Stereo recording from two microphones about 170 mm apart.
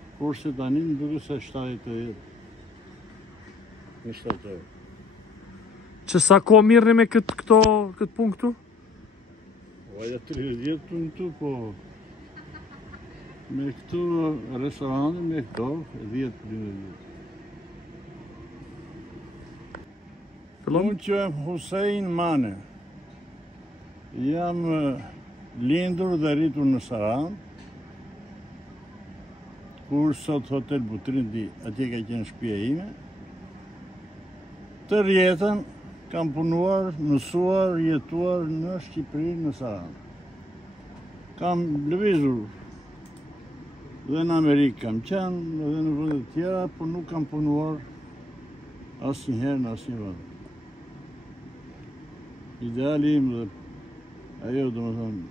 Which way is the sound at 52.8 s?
35° right (ahead or behind).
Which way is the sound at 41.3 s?
45° right (ahead or behind).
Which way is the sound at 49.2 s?
Centre (ahead or behind).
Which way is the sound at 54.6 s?
25° right (ahead or behind).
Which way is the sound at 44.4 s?
40° right (ahead or behind).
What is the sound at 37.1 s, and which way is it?
Speech, 35° right (ahead or behind).